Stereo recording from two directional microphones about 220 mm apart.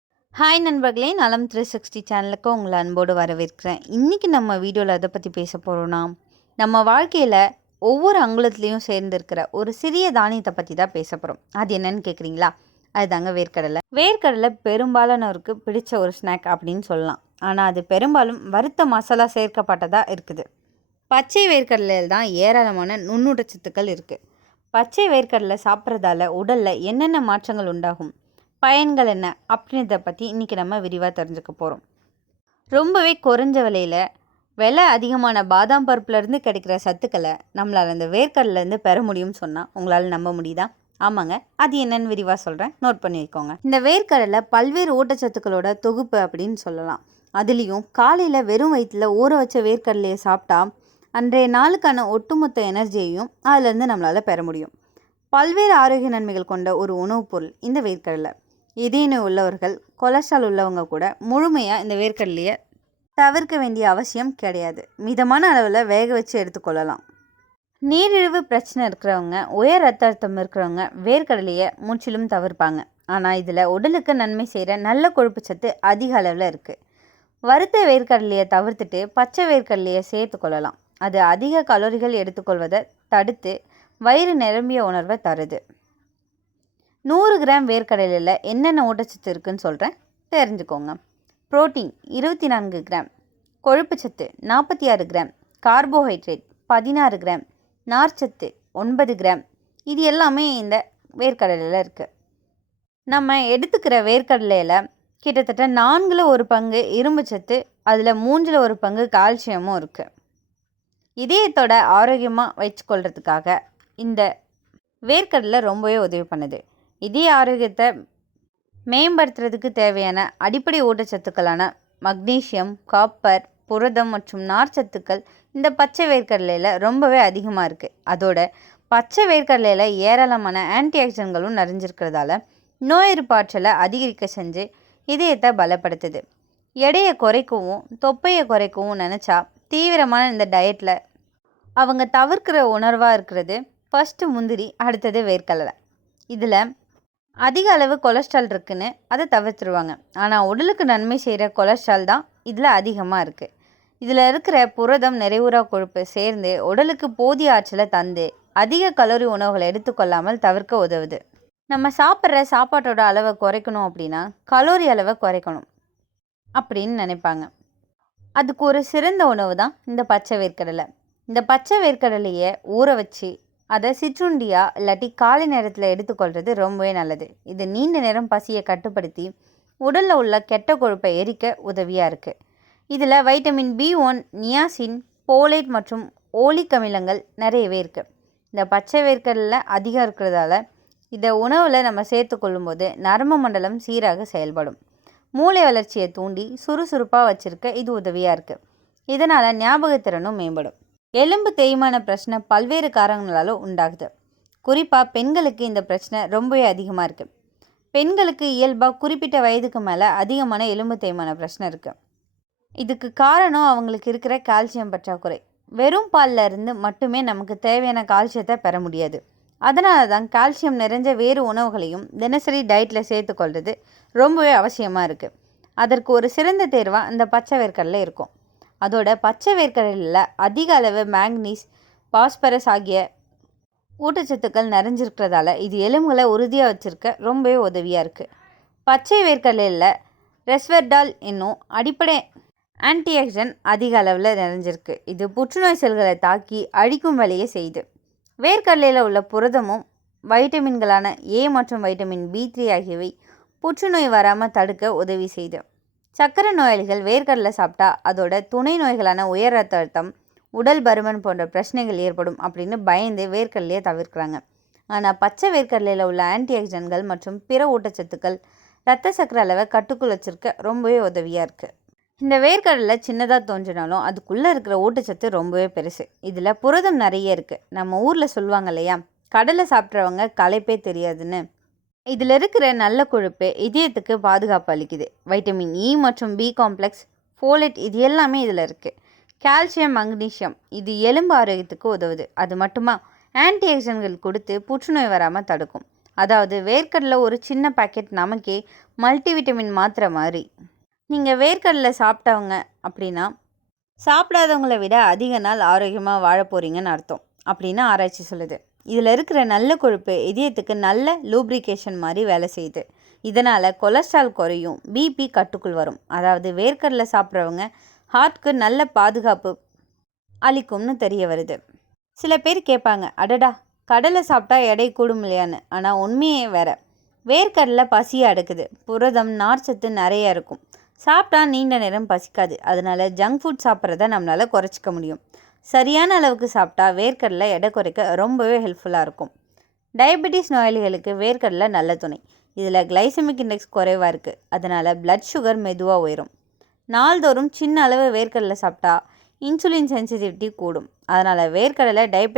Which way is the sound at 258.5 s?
15° right (ahead or behind).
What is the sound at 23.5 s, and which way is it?
Speech, 45° right (ahead or behind).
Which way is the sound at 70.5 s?
15° right (ahead or behind).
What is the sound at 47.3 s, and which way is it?
A woman's voice, 20° right (ahead or behind).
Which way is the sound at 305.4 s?
25° right (ahead or behind).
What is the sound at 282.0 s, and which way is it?
Speech, 15° right (ahead or behind).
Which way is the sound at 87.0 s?
15° right (ahead or behind).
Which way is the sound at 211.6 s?
20° right (ahead or behind).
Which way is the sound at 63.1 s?
15° right (ahead or behind).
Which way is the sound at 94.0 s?
15° right (ahead or behind).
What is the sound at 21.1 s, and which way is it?
Speech, 40° right (ahead or behind).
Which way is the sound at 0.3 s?
20° right (ahead or behind).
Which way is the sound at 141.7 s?
15° right (ahead or behind).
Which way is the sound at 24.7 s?
30° right (ahead or behind).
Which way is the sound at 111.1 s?
15° right (ahead or behind).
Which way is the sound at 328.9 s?
25° right (ahead or behind).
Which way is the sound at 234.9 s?
20° right (ahead or behind).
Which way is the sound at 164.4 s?
15° right (ahead or behind).